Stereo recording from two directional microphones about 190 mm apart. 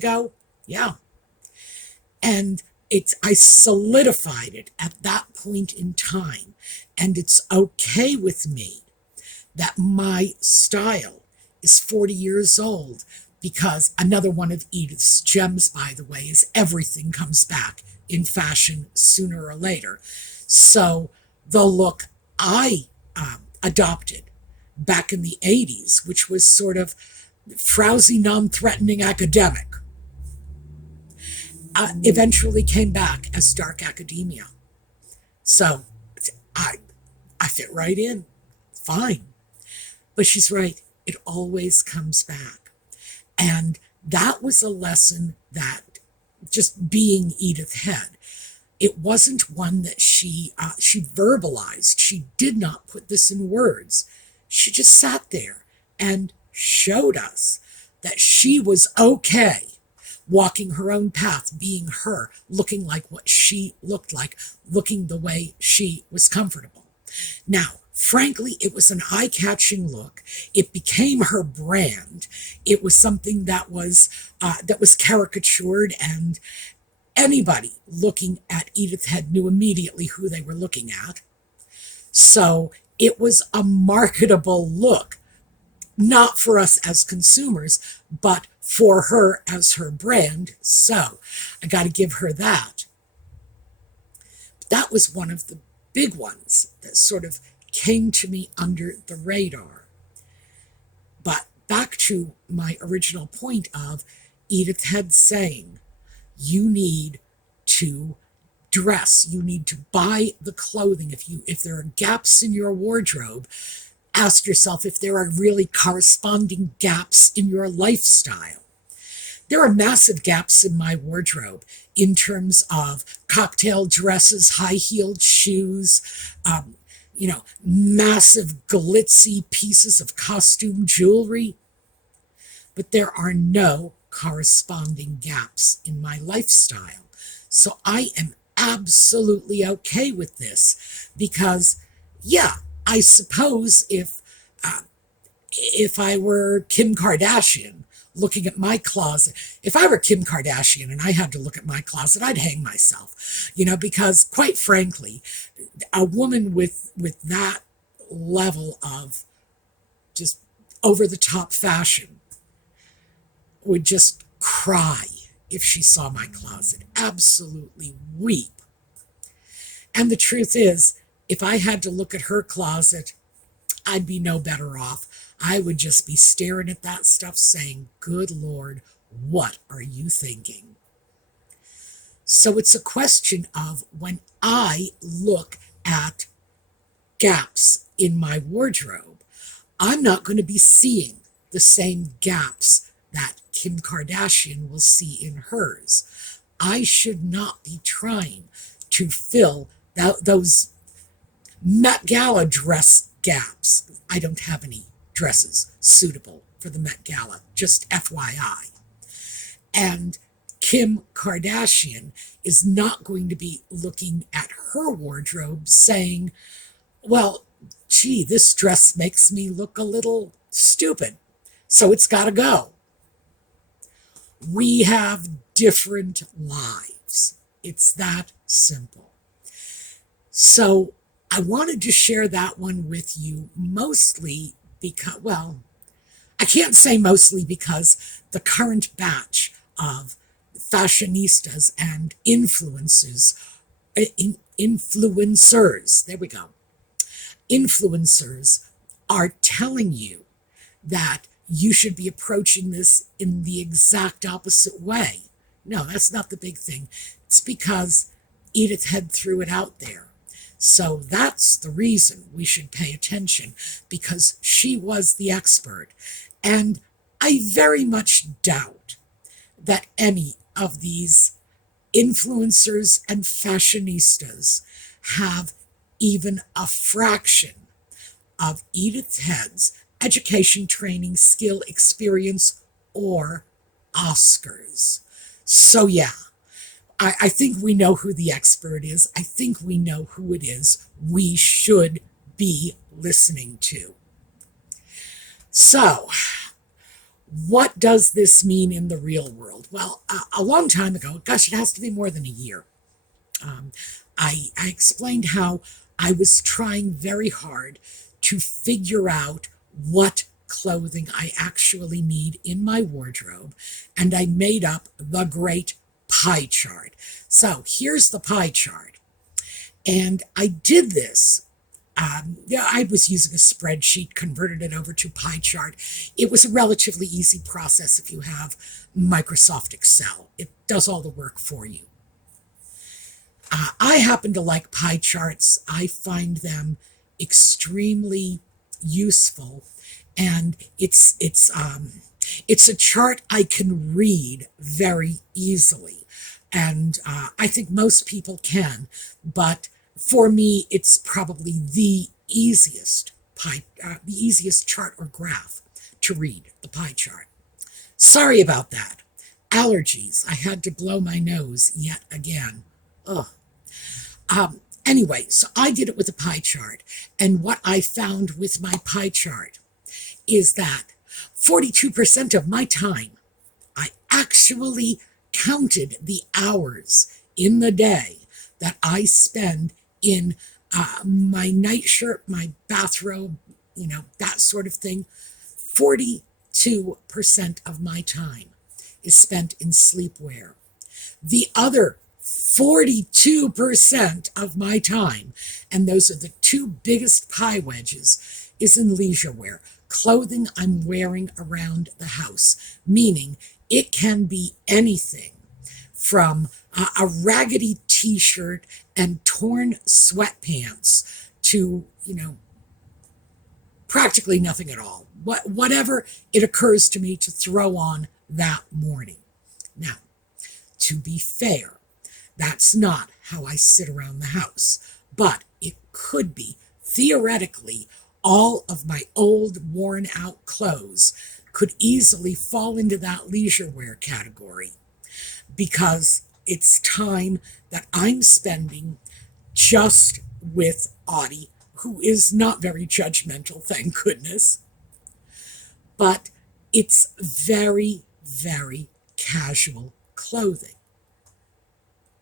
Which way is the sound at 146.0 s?
45° right (ahead or behind).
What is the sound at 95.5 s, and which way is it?
Speech, 45° right (ahead or behind).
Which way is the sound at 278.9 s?
45° right (ahead or behind).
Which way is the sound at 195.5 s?
50° right (ahead or behind).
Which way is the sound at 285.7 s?
50° right (ahead or behind).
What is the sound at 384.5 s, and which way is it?
Speech, 45° right (ahead or behind).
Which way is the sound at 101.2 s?
45° right (ahead or behind).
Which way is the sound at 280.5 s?
45° right (ahead or behind).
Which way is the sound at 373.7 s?
45° right (ahead or behind).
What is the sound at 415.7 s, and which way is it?
Speech, 45° right (ahead or behind).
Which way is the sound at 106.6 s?
45° right (ahead or behind).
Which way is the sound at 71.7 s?
45° right (ahead or behind).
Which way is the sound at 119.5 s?
50° right (ahead or behind).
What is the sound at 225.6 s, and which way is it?
Speech, 50° right (ahead or behind).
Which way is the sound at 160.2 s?
45° right (ahead or behind).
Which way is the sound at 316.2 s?
50° right (ahead or behind).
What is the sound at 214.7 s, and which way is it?
Speech, 55° right (ahead or behind).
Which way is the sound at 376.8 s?
90° right.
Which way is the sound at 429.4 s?
45° right (ahead or behind).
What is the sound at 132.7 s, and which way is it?
Speech, 45° right (ahead or behind).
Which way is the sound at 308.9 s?
45° right (ahead or behind).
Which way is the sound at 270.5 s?
90° right.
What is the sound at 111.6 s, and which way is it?
Speech, 45° right (ahead or behind).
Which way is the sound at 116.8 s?
45° right (ahead or behind).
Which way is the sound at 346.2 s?
45° right (ahead or behind).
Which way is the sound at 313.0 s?
50° right (ahead or behind).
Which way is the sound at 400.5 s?
45° right (ahead or behind).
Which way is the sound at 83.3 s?
90° right.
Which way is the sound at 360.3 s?
45° right (ahead or behind).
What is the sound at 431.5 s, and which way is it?
Speech, 90° right.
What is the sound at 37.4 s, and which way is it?
A woman's voice, 45° right (ahead or behind).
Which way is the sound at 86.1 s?
50° right (ahead or behind).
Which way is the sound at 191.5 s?
45° right (ahead or behind).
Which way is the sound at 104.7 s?
45° right (ahead or behind).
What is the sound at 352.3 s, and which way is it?
Speech, 90° right.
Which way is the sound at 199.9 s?
45° right (ahead or behind).